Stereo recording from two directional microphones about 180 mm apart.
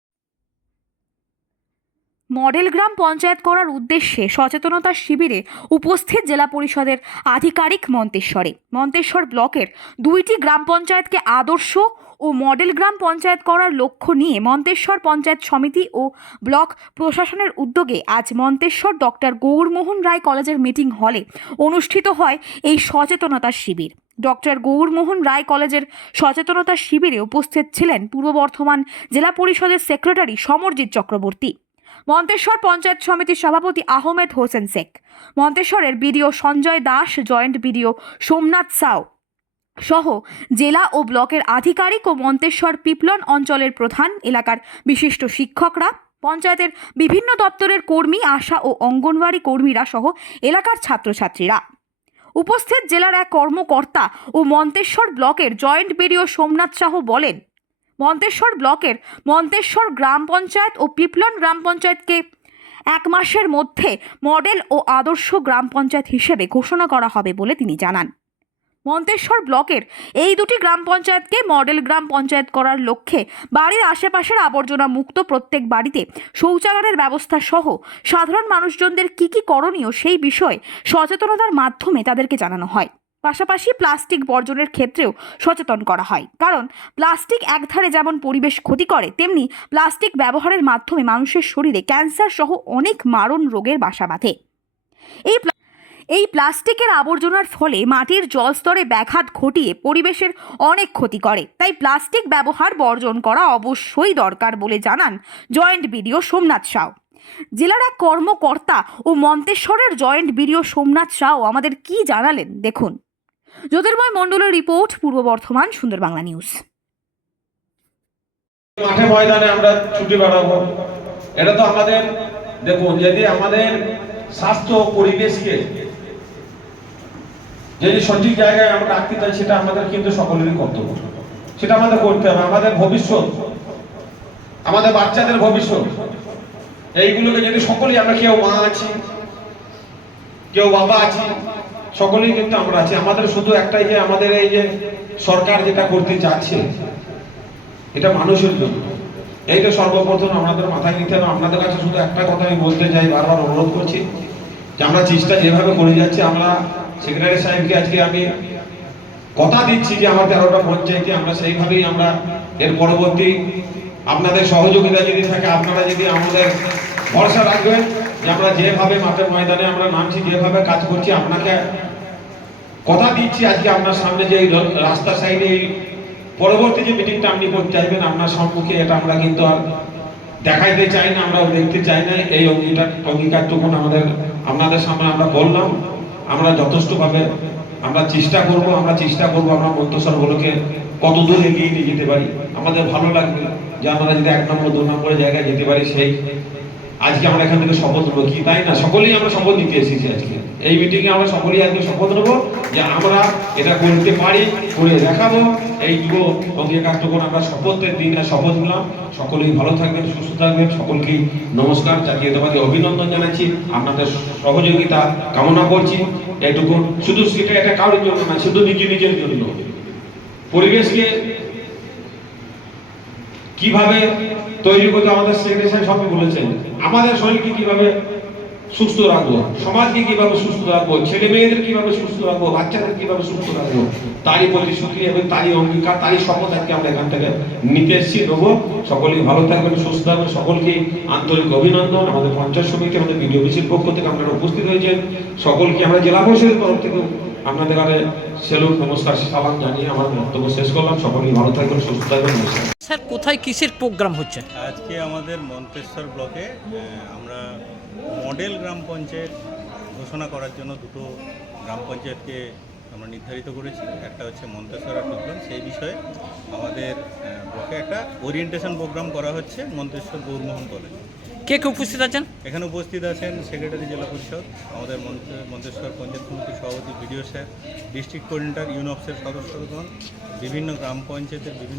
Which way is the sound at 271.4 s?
5° right (ahead or behind).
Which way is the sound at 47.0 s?
25° right (ahead or behind).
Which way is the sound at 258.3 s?
Centre (ahead or behind).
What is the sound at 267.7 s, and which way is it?
A man's voice, centre (ahead or behind).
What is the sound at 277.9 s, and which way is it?
A man's voice, centre (ahead or behind).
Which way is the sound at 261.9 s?
Centre (ahead or behind).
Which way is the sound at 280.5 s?
Centre (ahead or behind).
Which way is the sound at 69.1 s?
30° right (ahead or behind).